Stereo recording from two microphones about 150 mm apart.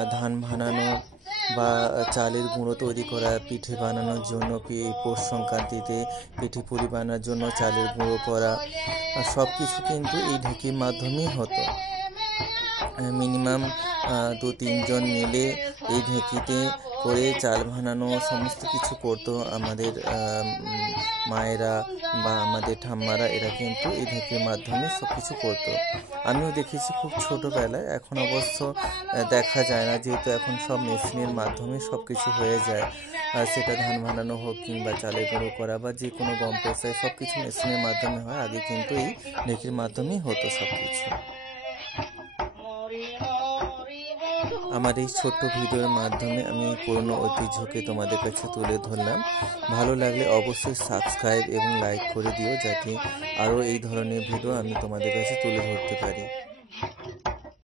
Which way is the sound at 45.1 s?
30° right (ahead or behind).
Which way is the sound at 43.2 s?
Centre (ahead or behind).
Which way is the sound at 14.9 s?
25° right (ahead or behind).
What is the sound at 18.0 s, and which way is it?
Speech, centre (ahead or behind).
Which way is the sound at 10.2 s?
25° right (ahead or behind).